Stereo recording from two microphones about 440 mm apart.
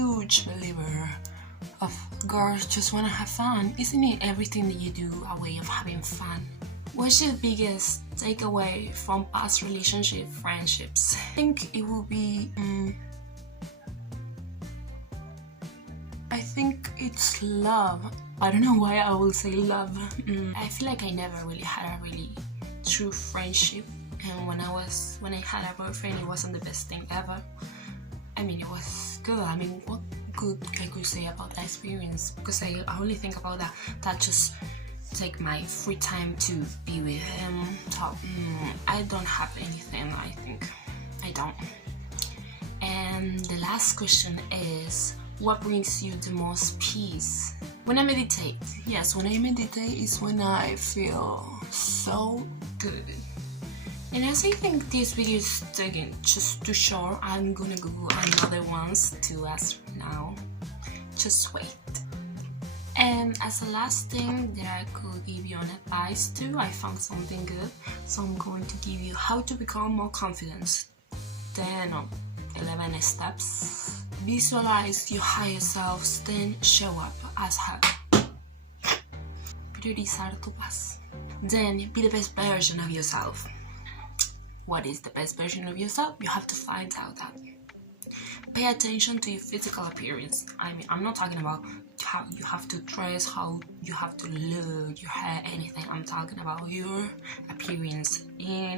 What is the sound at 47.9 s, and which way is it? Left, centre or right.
Speech, left.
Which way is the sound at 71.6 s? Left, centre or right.
Left.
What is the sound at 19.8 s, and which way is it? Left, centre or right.
Speech, left.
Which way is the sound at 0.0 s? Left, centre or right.
Left.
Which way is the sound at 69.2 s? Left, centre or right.
Left.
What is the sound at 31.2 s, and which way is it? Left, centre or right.
Speech, left.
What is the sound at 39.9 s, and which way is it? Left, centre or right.
Music, left.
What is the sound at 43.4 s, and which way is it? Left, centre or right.
Speech, left.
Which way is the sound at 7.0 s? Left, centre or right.
Left.